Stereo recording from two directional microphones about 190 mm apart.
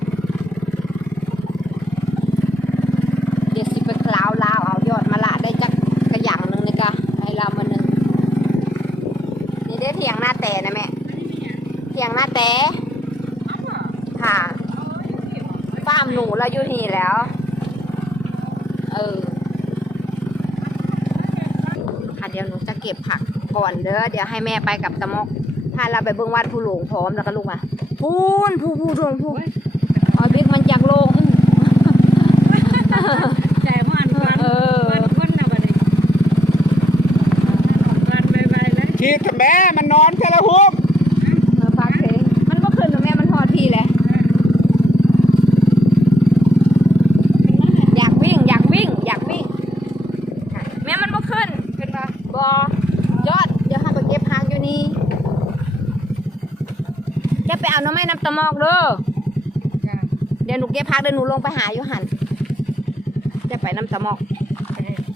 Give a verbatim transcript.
เดี๋ยวสิไปคลาวลาวเอายอดมะละได้จักกระหยั่งหนึ่งเลยกะให้เรามาหนึ่งนี่ได้เถียงหน้าแต่นะแม่เถียงหน้าแต่ค่ะฟาร์มหนูเราอยู่ที่แล้วเออค่ะเดี๋ยวหนูจะเก็บผักก่อนเด้อเดี๋ยวให้แม่ไปกับตะมกพาเราไปเบิ้งวัดผู้หลวงพร้อมแล้วก็ลูกมาพูนผู้ผู้ดวงผู้ออบิ๊กมันจากโลกใจมันเออคนน่ะบัดนี้มันไปไปเลยขี้กับแม่มันนอนแค่ละหุบพักเองมันก็ขึ้นกับแม่มันทอดทีเลยอยากวิ่งอยากวิ่งอยากวิ่งแม่มันก็ขึ้นขึ้นมาบอยอดเดี๋ยวให้ไปเก็บผักอยู่นี่จะไปเอาน้ำไม้น้ำตะมอกเด้อเดี๋ยวหนูเก็บผักเดี๋ยวหนูลงไปหาอยู่หันจะไปน้ำตะมอก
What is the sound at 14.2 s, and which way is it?
Wild animals, 15° left (ahead or behind).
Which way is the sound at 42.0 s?
15° left (ahead or behind).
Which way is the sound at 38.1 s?
65° right (ahead or behind).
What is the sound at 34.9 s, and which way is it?
Vehicle, 60° right (ahead or behind).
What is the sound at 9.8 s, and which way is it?
Vehicle, 15° left (ahead or behind).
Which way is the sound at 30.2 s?
25° left (ahead or behind).